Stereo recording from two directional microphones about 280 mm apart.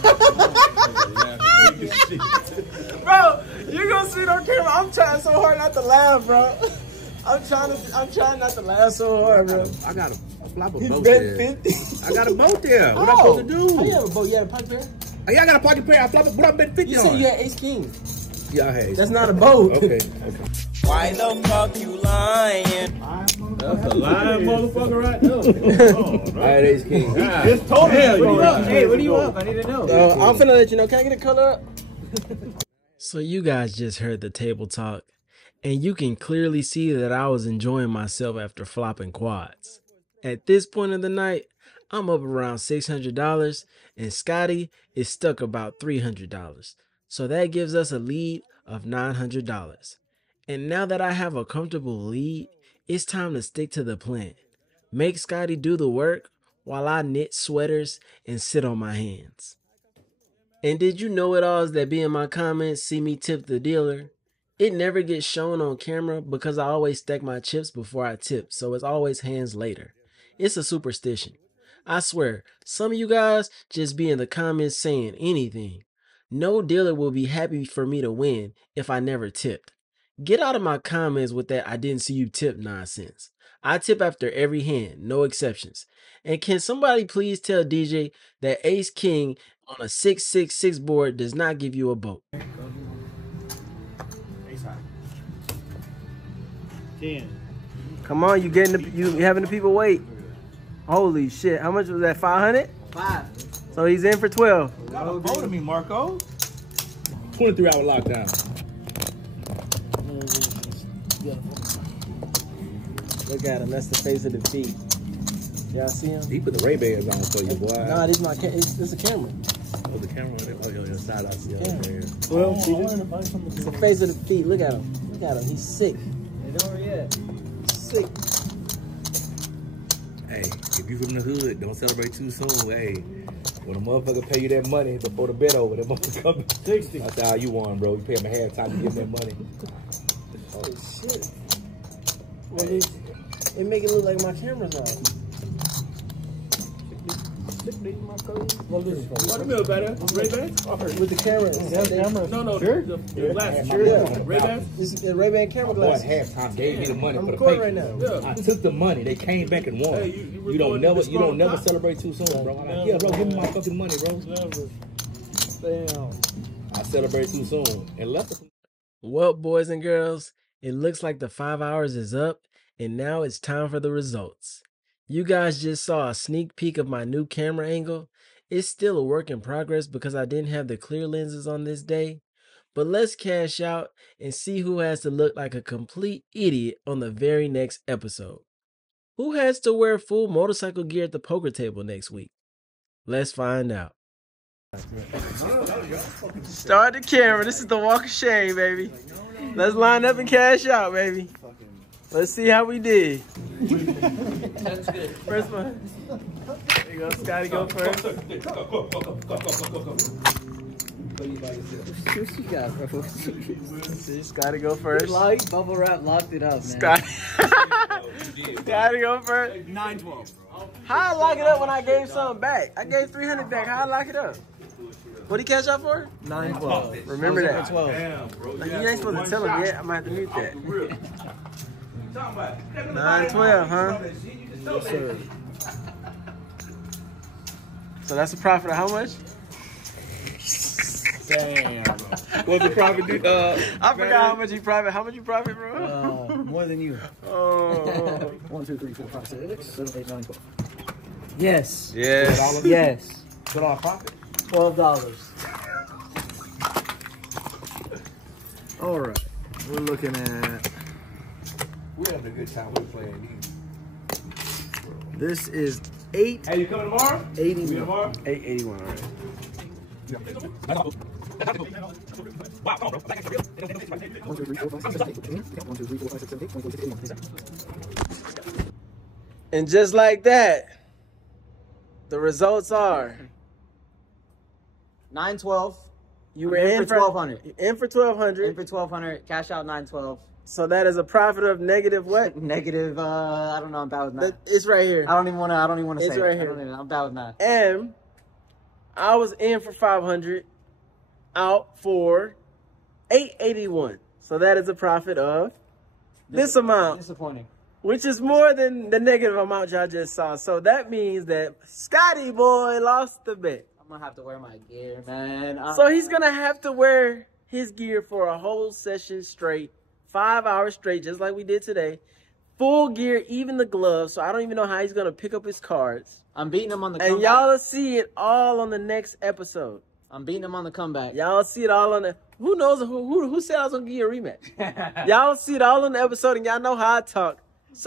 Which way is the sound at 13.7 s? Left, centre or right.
Centre.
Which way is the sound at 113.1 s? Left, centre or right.
Centre.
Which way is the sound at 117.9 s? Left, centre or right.
Centre.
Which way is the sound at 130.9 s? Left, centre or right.
Right.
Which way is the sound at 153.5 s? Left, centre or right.
Right.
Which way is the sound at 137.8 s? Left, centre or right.
Right.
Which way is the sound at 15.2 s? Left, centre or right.
Right.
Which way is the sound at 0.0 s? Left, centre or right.
Centre.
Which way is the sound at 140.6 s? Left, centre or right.
Centre.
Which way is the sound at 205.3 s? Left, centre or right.
Centre.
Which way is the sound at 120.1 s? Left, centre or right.
Right.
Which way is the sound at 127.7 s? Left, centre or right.
Centre.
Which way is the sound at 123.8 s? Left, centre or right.
Centre.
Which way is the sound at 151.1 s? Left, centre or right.
Centre.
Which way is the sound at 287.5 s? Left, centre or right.
Centre.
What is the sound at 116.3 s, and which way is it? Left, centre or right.
Speech, right.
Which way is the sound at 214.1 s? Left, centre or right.
Centre.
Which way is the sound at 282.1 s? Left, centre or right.
Centre.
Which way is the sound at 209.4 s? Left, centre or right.
Right.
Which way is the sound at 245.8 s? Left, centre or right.
Left.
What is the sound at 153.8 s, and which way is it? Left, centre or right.
Speech, centre.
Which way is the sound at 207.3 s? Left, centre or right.
Centre.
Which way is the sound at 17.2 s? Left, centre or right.
Centre.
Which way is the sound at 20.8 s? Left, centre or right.
Centre.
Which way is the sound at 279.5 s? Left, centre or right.
Centre.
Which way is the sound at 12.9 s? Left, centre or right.
Right.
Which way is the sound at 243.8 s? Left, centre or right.
Centre.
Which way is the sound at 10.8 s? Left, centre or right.
Centre.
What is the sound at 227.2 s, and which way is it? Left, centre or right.
Speech, left.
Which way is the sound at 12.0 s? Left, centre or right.
Right.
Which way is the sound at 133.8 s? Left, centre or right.
Right.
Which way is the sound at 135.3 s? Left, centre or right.
Right.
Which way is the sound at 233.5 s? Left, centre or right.
Centre.